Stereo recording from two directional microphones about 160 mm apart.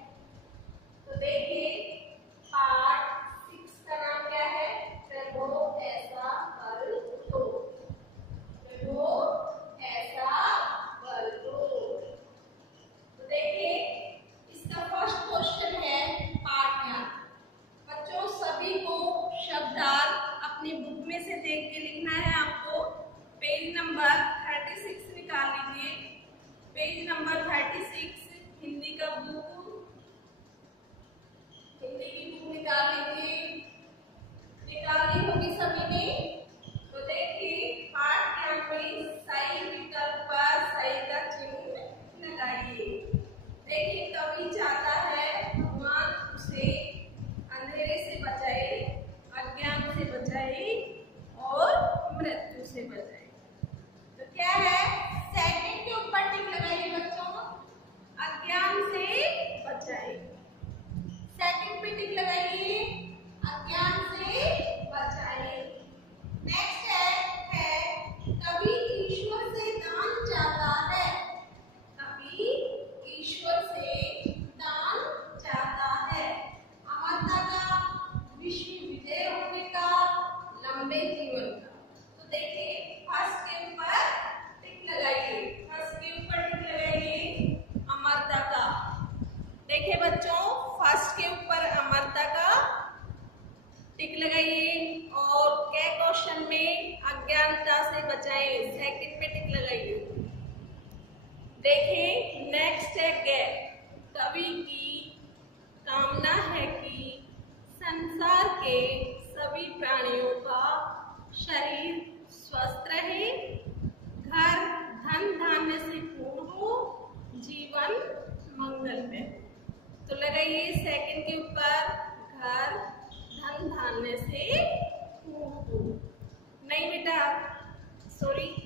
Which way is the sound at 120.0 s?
60° right (ahead or behind).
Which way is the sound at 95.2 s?
60° right (ahead or behind).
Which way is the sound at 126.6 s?
60° right (ahead or behind).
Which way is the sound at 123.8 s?
60° right (ahead or behind).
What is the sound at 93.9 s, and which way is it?
Female singing, 60° right (ahead or behind).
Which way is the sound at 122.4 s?
60° right (ahead or behind).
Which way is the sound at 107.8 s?
60° right (ahead or behind).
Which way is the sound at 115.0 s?
60° right (ahead or behind).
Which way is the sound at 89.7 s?
55° right (ahead or behind).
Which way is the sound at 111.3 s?
60° right (ahead or behind).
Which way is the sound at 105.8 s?
60° right (ahead or behind).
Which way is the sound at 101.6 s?
55° right (ahead or behind).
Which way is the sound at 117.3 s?
60° right (ahead or behind).